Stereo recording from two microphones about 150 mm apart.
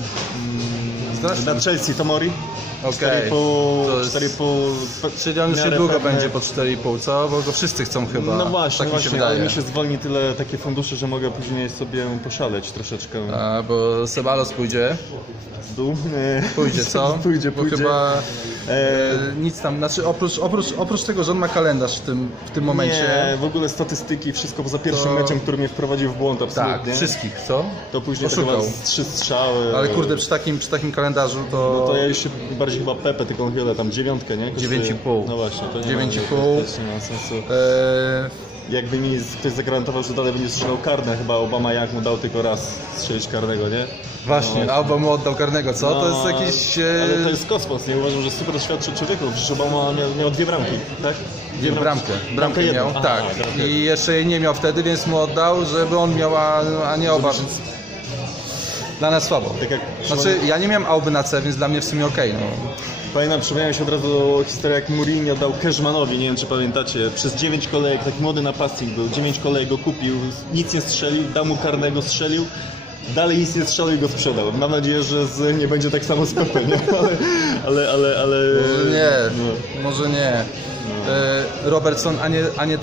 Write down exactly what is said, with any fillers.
Na Chelsea Tomori. Okay. cztery i pół. Czyli on już niedługo będzie po cztery i pół, co? Bo go wszyscy chcą chyba. No właśnie, tak właśnie mi się ale mi się zwolni tyle takie fundusze, że mogę później sobie poszaleć troszeczkę. A, bo Ceballos pójdzie. W dół? Pójdzie, co? Pójdzie, pójdzie. Bo chyba e... nic tam, znaczy oprócz, oprócz, oprócz tego, że on ma kalendarz w tym, w tym momencie. Nie, w ogóle statystyki, wszystko poza pierwszym to... meczem, który mnie wprowadził w błąd absolutnie. Tak, wszystkich, co? To później chyba trzy strzały. Ale kurde, przy takim, przy takim kalendarzu to... No to ja już się bardziej chyba Pepe, tylko on wiele tam dziewiątkę, nie? dziewięć i pół. No właśnie, to nie dziewięć i pół. Nie ma sensu. Eee... Jakby mi ktoś zagwarantował, że dalej będzie strzelał karne, chyba Obama jak mu dał tylko raz strzelić karnego, nie? Właśnie, no. Albo mu oddał karnego, co? No, to jest jakiś... E... Ale to jest kosmos, nie? Uważam, że super świadczy o człowieku, przecież Obama miał, miał dwie bramki, tak? Dwie bramkę, bramkę, bramkę miał, Aha, tak. Bramkę. I jeszcze jej nie miał wtedy, więc mu oddał, żeby on miał, a, a nie oba, więc... Dla nas słabo. Tak jak znaczy, ja nie miałem Auby na C, więc dla mnie w sumie okej, okay, no. Pamiętam, przypomniałem się od razu historię, jak Mourinho dał Cashmanowi, nie wiem czy pamiętacie, przez dziewięć kolejek, taki młody napastnik był, dziewięć kolejek go kupił, nic nie strzelił, dał mu karnego, strzelił, dalej nic nie strzelił i go sprzedał. Mam nadzieję, że z, nie będzie tak samo z Pepe, nie? Ale, ale, ale, ale... Może nie, no. może nie. No. E, Robertson, a nie, a nie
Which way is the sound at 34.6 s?
20° right (ahead or behind).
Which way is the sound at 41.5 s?
25° left (ahead or behind).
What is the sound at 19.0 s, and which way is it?
Speech, 25° right (ahead or behind).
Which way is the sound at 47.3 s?
30° left (ahead or behind).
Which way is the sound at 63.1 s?
20° left (ahead or behind).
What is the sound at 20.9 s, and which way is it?
A man's voice, 30° right (ahead or behind).